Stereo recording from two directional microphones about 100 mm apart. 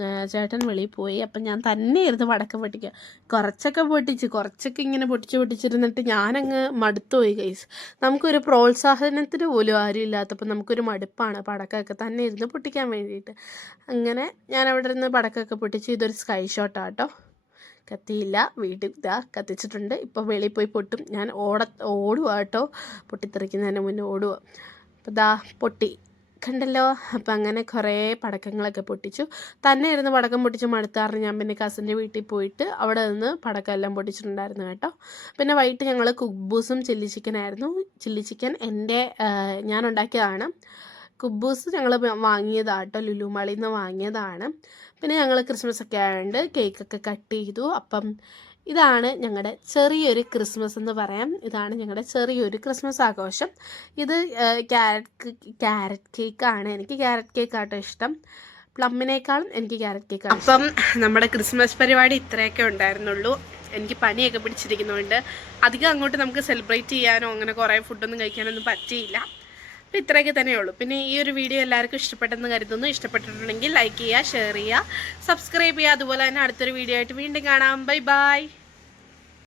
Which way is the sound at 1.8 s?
55° left (ahead or behind).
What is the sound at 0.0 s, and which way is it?
Speech, 35° left (ahead or behind).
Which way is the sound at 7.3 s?
Centre (ahead or behind).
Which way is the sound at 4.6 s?
15° left (ahead or behind).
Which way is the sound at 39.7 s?
40° left (ahead or behind).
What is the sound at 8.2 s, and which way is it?
A woman's voice, 20° left (ahead or behind).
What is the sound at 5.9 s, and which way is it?
A woman's voice, 25° left (ahead or behind).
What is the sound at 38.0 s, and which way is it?
A woman's voice, 40° left (ahead or behind).